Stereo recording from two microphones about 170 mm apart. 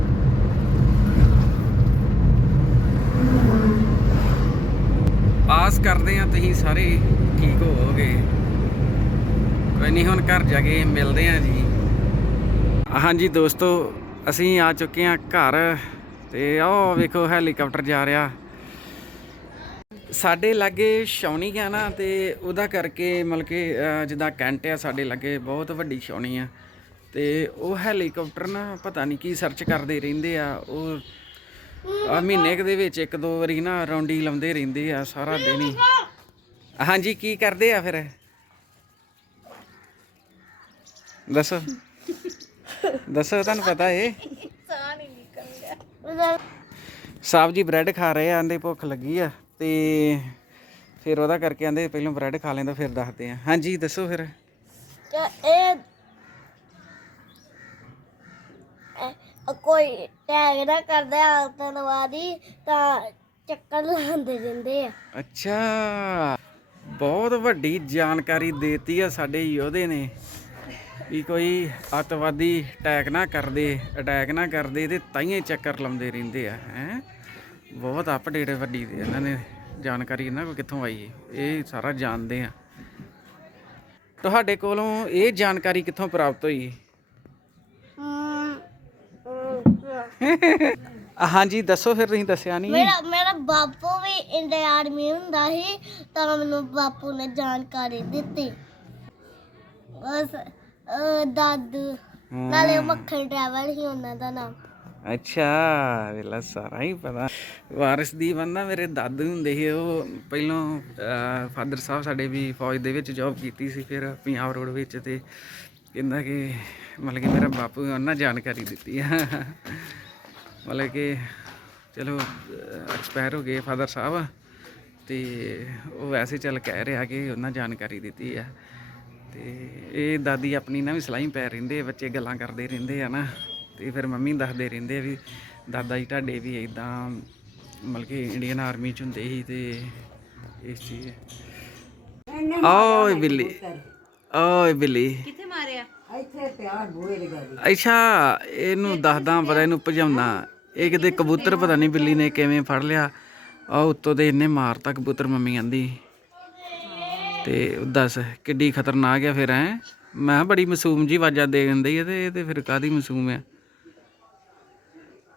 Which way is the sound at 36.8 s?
5° left (ahead or behind).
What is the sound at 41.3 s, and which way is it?
Speech, centre (ahead or behind).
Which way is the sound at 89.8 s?
20° right (ahead or behind).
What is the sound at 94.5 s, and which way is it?
A child's voice, 35° right (ahead or behind).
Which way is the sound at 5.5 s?
Centre (ahead or behind).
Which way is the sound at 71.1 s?
10° left (ahead or behind).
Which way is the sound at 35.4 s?
45° left (ahead or behind).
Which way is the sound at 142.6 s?
Centre (ahead or behind).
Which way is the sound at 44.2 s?
90° right.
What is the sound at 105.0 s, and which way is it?
Speech, 5° right (ahead or behind).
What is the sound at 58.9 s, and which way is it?
A child's voice, 25° right (ahead or behind).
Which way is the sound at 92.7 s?
35° right (ahead or behind).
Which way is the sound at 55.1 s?
25° right (ahead or behind).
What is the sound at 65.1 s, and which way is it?
Speech, centre (ahead or behind).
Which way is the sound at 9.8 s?
Centre (ahead or behind).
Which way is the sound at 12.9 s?
10° left (ahead or behind).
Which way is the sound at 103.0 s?
30° right (ahead or behind).